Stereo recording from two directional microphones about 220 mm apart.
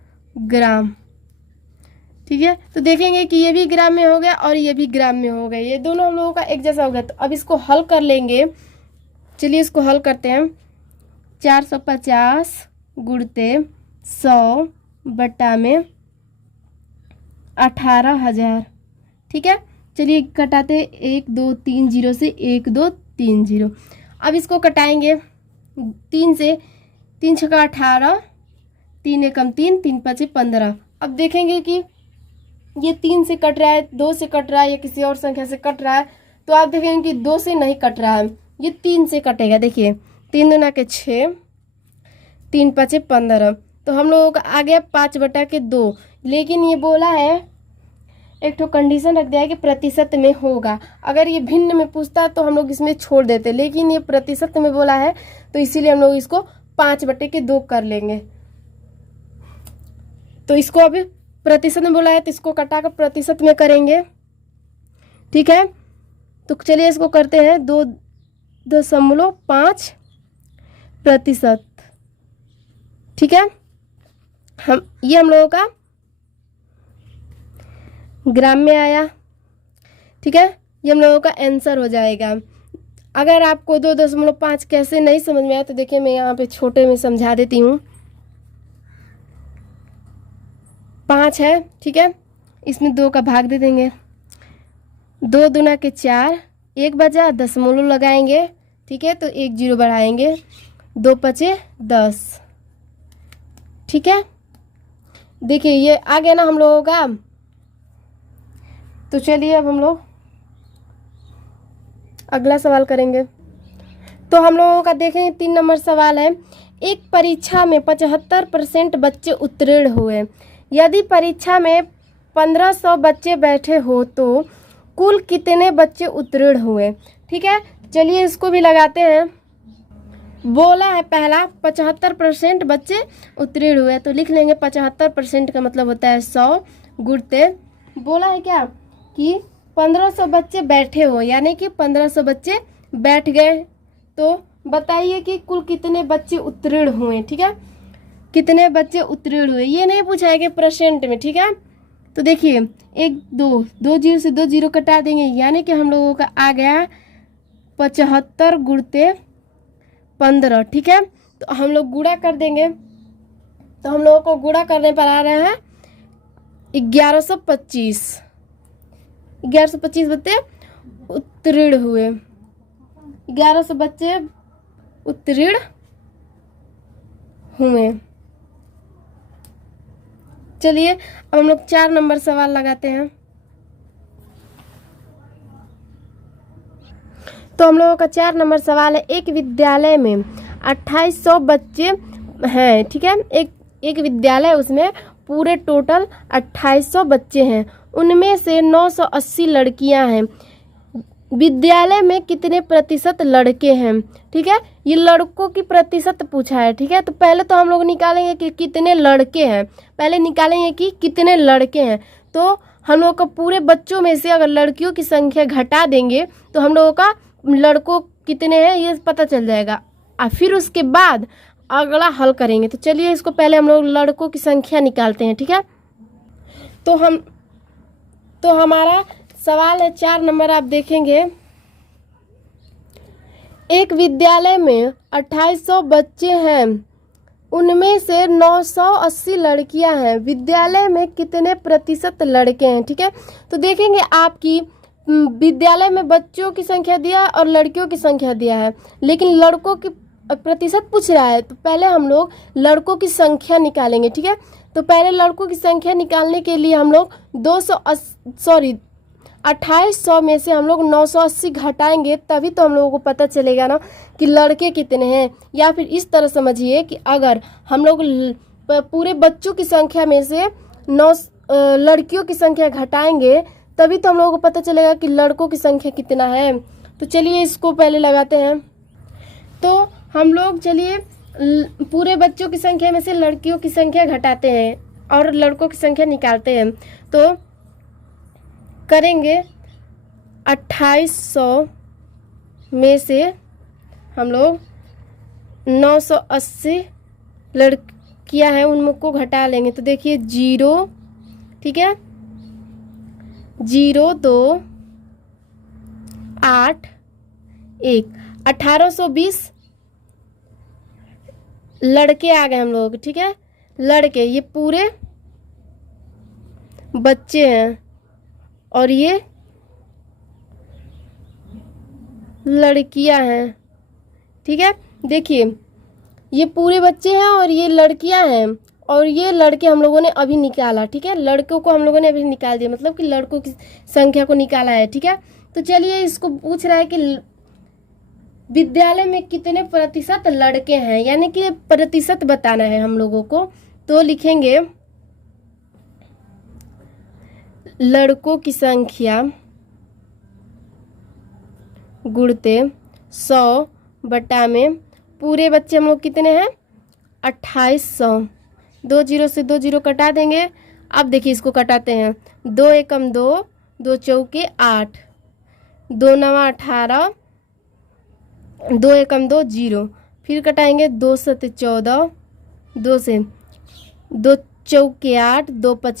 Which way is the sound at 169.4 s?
35° left (ahead or behind).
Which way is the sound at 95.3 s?
45° left (ahead or behind).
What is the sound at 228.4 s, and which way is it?
A child's voice, 25° left (ahead or behind).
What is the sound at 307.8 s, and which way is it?
A woman's voice, 35° left (ahead or behind).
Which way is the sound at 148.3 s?
50° left (ahead or behind).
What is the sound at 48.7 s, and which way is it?
A woman's voice, 30° left (ahead or behind).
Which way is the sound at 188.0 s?
10° left (ahead or behind).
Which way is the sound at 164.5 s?
20° left (ahead or behind).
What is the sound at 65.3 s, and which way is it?
A woman's voice, 35° left (ahead or behind).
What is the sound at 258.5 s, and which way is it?
A woman's voice, 20° left (ahead or behind).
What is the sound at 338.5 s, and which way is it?
A woman's voice, 40° left (ahead or behind).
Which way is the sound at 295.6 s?
35° left (ahead or behind).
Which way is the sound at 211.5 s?
5° left (ahead or behind).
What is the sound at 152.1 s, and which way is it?
A woman's voice, 50° left (ahead or behind).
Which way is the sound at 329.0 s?
20° left (ahead or behind).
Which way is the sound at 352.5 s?
30° left (ahead or behind).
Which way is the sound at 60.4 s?
30° left (ahead or behind).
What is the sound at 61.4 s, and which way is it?
A woman's voice, 50° left (ahead or behind).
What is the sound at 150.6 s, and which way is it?
Speech, 25° left (ahead or behind).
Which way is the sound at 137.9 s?
35° left (ahead or behind).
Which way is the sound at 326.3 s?
25° left (ahead or behind).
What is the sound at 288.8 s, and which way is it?
Speech, 35° left (ahead or behind).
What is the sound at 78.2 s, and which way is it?
A woman's voice, 35° left (ahead or behind).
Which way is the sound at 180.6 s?
30° left (ahead or behind).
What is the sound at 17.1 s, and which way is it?
A woman's voice, 45° left (ahead or behind).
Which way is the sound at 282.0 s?
45° left (ahead or behind).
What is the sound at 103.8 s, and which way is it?
A woman's voice, 25° left (ahead or behind).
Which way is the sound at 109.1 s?
35° left (ahead or behind).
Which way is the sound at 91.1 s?
35° left (ahead or behind).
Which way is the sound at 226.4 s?
25° left (ahead or behind).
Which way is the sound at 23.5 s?
50° left (ahead or behind).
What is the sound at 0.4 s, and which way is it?
A woman's voice, 50° left (ahead or behind).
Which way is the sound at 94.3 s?
45° left (ahead or behind).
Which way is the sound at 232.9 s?
20° left (ahead or behind).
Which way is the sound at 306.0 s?
40° left (ahead or behind).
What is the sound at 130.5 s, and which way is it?
Speech, 25° left (ahead or behind).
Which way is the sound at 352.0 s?
30° left (ahead or behind).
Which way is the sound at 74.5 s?
40° left (ahead or behind).